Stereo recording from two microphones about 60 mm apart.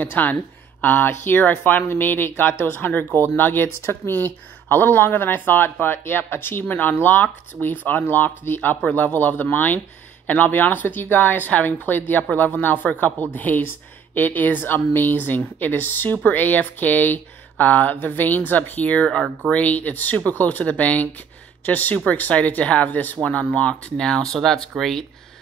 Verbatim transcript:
a ton. Uh, here I finally made it, got those one hundred gold nuggets. Took me a little longer than I thought, but yep, achievement unlocked. We've unlocked the upper level of the mine. And I'll be honest with you guys, having played the upper level now for a couple of days, it is amazing. It is super A F K. Uh, the veins up here are great. It's super close to the bank. Just super excited to have this one unlocked now, so that's great.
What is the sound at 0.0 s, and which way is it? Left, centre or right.
Speech, left.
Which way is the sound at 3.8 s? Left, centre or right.
Left.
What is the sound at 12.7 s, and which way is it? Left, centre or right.
Speech, left.